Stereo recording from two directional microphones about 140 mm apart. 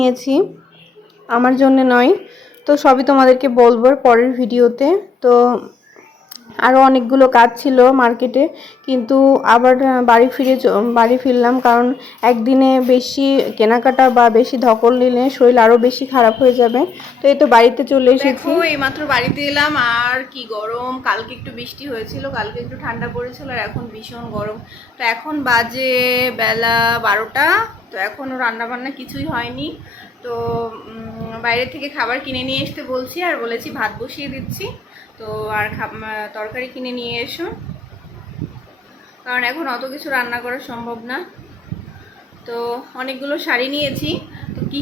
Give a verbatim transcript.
নিয়েছি, আমার জন্য নয়। তো সবই তোমাদেরকে বলবো পরের ভিডিওতে। তো আরও অনেকগুলো কাজ ছিল মার্কেটে, কিন্তু আবার বাড়ি ফিরে বাড়ি ফিরলাম, কারণ একদিনে বেশি কেনাকাটা বা বেশি ধকল নিলে শরীর আরও বেশি খারাপ হয়ে যাবে। তো এই তো বাড়িতে চলে এসেছি, এইমাত্র বাড়িতে এলাম। আর কি গরম, কালকে একটু বৃষ্টি হয়েছিল, কালকে একটু ঠান্ডা পড়েছিল, আর এখন ভীষণ গরম। তো এখন বাজে বেলা বারোটা, তো এখনও রান্নাবান্না কিছুই হয়নি। তো বাইরে থেকে খাবার কিনে নিয়ে আসতে বলছি, আর বলেছি ভাত বসিয়ে দিচ্ছি, তো আর তরকারি কিনে নিয়ে এসো, কারণ এখন অত কিছু রান্না করা সম্ভব না। তো অনেকগুলো শাড়ি নিয়েছি, তো কি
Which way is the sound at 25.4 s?
25° right (ahead or behind).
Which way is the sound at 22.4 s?
15° right (ahead or behind).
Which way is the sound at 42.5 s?
5° right (ahead or behind).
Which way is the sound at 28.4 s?
10° right (ahead or behind).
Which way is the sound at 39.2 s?
10° right (ahead or behind).